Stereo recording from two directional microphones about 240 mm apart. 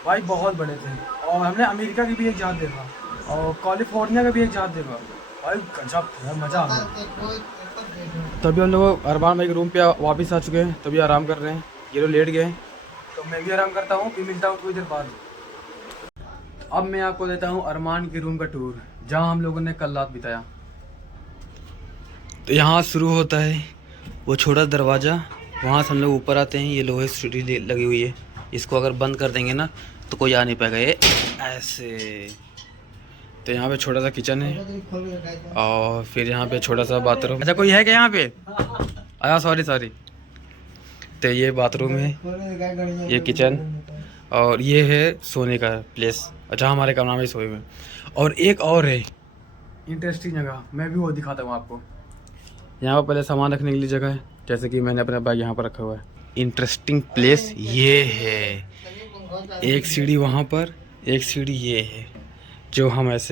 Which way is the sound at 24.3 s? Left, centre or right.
Right.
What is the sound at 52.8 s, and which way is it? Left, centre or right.
Speech, centre.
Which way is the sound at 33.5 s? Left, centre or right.
Centre.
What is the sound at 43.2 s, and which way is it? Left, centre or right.
Speech, right.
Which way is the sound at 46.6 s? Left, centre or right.
Right.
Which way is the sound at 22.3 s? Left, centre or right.
Centre.